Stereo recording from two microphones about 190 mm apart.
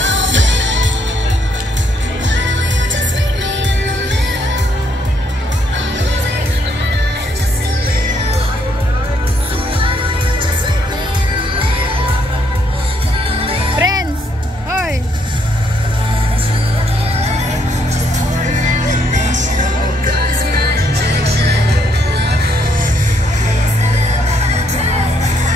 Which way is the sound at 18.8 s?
40° right (ahead or behind).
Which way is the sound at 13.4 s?
20° right (ahead or behind).